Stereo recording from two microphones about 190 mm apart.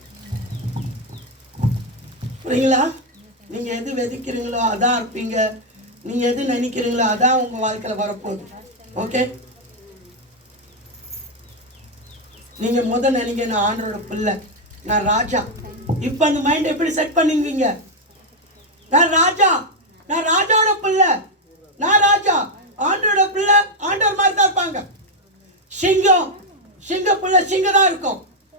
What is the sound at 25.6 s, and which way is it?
Speech, 40° right (ahead or behind).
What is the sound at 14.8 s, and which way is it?
Speech, 40° right (ahead or behind).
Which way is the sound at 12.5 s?
40° right (ahead or behind).